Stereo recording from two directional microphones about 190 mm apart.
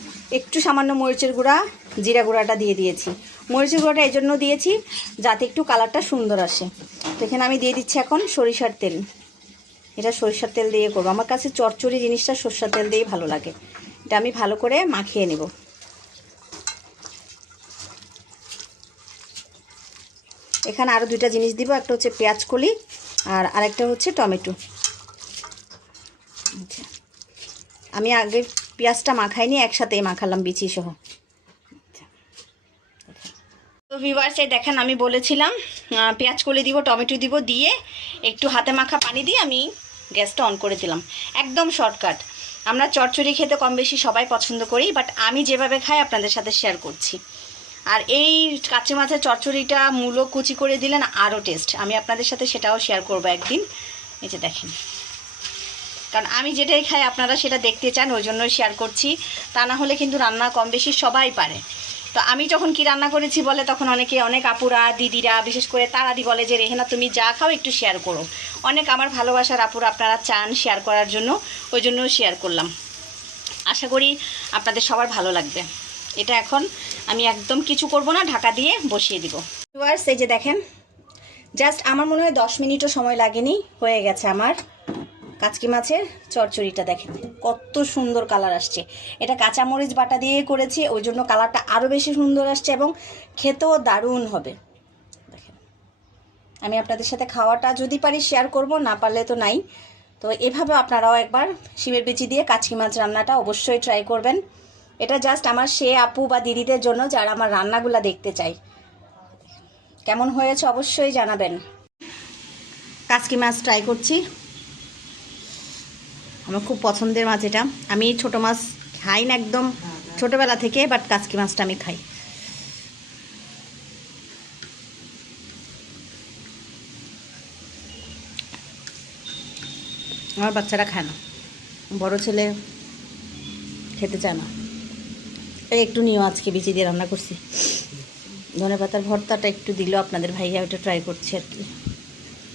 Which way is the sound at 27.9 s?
15° left (ahead or behind).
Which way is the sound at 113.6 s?
20° left (ahead or behind).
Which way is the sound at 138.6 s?
20° left (ahead or behind).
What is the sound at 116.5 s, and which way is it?
A woman's voice, 10° left (ahead or behind).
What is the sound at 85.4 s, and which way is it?
Speech, 20° left (ahead or behind).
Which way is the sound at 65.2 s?
10° right (ahead or behind).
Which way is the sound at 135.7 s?
20° left (ahead or behind).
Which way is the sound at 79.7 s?
15° left (ahead or behind).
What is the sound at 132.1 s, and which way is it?
A woman's voice, 20° left (ahead or behind).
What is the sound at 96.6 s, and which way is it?
A woman's voice, 15° left (ahead or behind).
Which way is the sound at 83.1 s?
20° left (ahead or behind).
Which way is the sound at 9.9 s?
10° left (ahead or behind).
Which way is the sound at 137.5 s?
40° left (ahead or behind).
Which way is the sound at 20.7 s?
15° left (ahead or behind).